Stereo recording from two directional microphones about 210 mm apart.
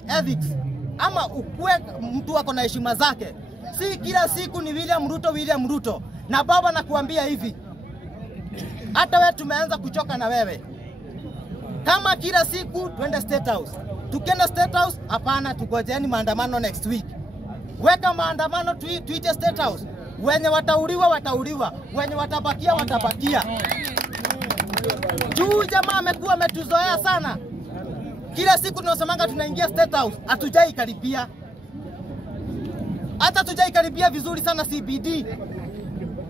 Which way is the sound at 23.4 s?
40° right (ahead or behind).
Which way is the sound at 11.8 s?
5° left (ahead or behind).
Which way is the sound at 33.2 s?
Centre (ahead or behind).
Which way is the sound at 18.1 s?
5° left (ahead or behind).